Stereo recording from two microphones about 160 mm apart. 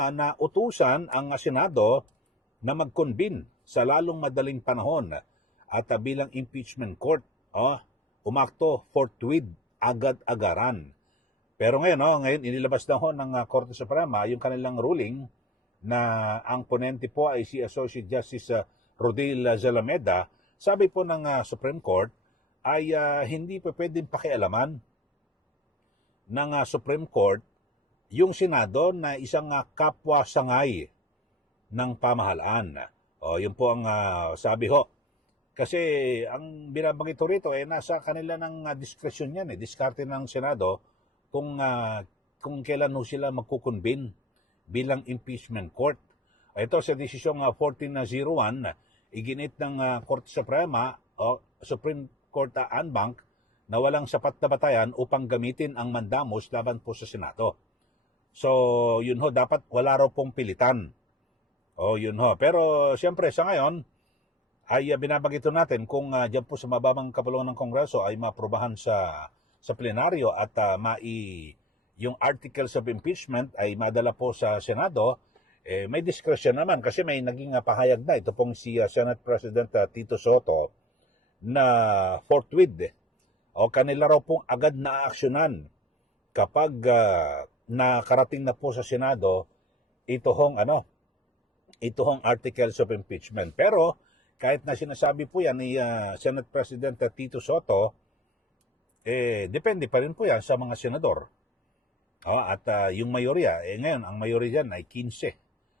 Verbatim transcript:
na utusan ang Senado na mag-convene sa lalong madaling panahon at uh, bilang impeachment court, oh, umakto forthwith, agad-agaran. Pero ngayon, oh, ngayon inilabas na ho ng uh, Korte Suprema yung kanilang ruling na ang ponente po ay si Associate Justice uh, Rodil Zalameda. Sabi po ng uh, Supreme Court ay uh, hindi pa pwedeng pakialaman ng uh, Supreme Court yung Senado na isang uh, kapwa-sangay ng pamahalaan. O, yun po ang uh, sabi ho. Kasi ang binabanggit ko rito, eh, nasa kanila ng uh, diskresyon yan, eh, diskarte ng Senado kung, uh, kung kailan ho sila magkukonvene bilang impeachment court. Ito sa desisyong uh, fourteen oh one, iginit ng uh, Korte Suprema o Supreme Court uh, en banc na walang sapat na batayan upang gamitin ang mandamus laban po sa Senado. So, yun ho, dapat wala raw pong pilitan. O, yun ho. Pero, siyempre, sa ngayon, ay uh, binabanggit natin kung uh, dyan po sa mababang kapulungan ng Kongreso ay maprobahan sa, sa plenaryo at uh, mai, yung articles of impeachment ay madala po sa Senado, eh, may discretion naman kasi may naging uh, pahayag na. Ito pong si uh, Senate President uh, Tito Soto na forthwith, eh, o kanila raw pong agad na aaksyonan kapag uh, nakarating na po sa Senado ito hong ano ito hong articles of impeachment. Pero kahit na sinasabi po yan ni uh, Senate President uh, Tito Soto, eh depende pa rin po yan sa mga senador. Oh, at uh, yung mayorya, eh ngayon ang mayorya dyan ay fifteen.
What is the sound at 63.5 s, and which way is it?
Speech, 55° left (ahead or behind).